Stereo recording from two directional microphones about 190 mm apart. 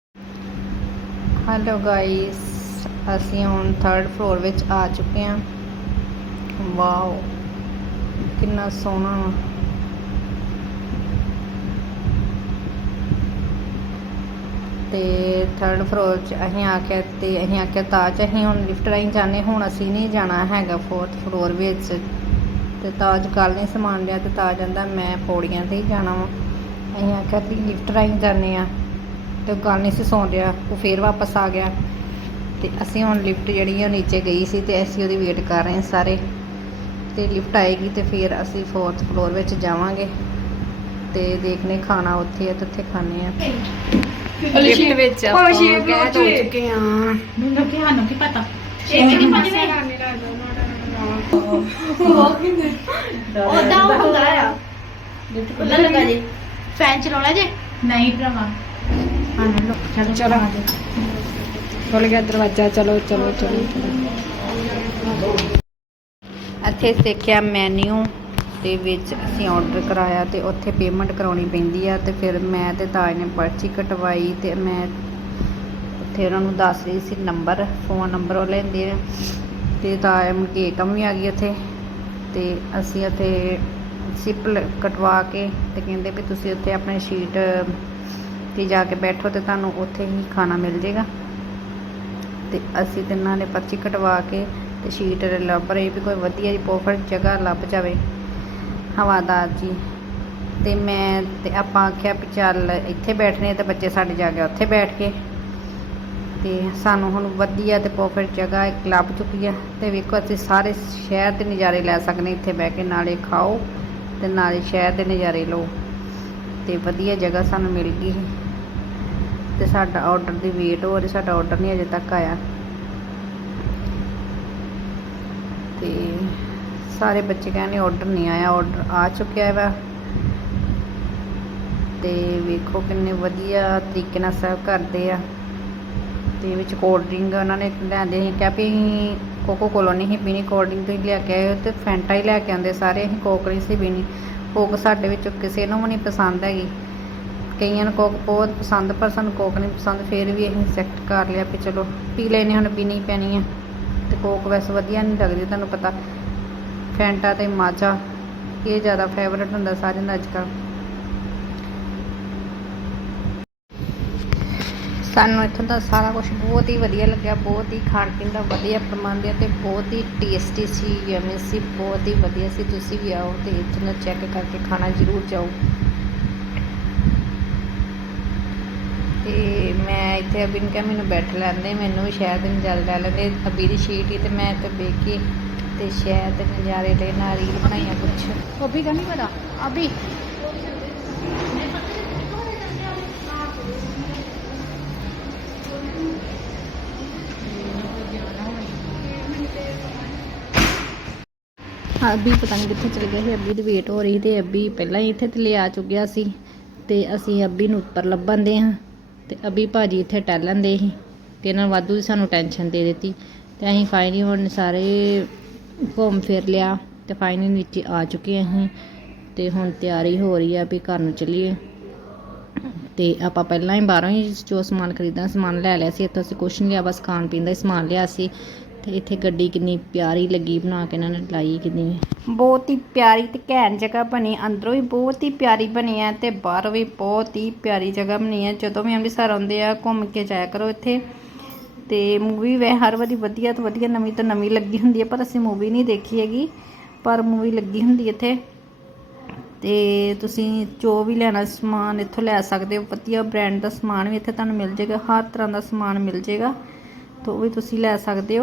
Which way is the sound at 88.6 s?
15° right (ahead or behind).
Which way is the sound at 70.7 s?
20° right (ahead or behind).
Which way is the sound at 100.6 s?
15° right (ahead or behind).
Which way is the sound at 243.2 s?
15° right (ahead or behind).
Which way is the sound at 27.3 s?
20° right (ahead or behind).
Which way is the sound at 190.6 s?
Centre (ahead or behind).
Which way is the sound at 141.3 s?
15° right (ahead or behind).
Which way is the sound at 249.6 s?
15° right (ahead or behind).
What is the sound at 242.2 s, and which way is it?
Speech, centre (ahead or behind).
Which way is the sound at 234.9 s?
15° right (ahead or behind).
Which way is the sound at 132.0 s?
15° right (ahead or behind).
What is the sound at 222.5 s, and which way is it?
A woman's voice, 20° right (ahead or behind).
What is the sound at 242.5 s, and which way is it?
Speech, 10° right (ahead or behind).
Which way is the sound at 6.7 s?
20° right (ahead or behind).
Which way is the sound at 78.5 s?
45° right (ahead or behind).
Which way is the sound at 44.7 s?
Centre (ahead or behind).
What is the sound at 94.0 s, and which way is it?
A woman's voice, 15° right (ahead or behind).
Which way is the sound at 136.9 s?
15° right (ahead or behind).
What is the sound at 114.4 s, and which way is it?
A woman's voice, 20° right (ahead or behind).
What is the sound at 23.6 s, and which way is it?
A woman's voice, 20° right (ahead or behind).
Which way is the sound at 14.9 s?
20° right (ahead or behind).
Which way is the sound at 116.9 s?
20° right (ahead or behind).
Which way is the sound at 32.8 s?
15° right (ahead or behind).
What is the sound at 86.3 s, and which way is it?
A woman's voice, 15° right (ahead or behind).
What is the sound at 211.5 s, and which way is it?
A woman's voice, 20° right (ahead or behind).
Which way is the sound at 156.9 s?
15° right (ahead or behind).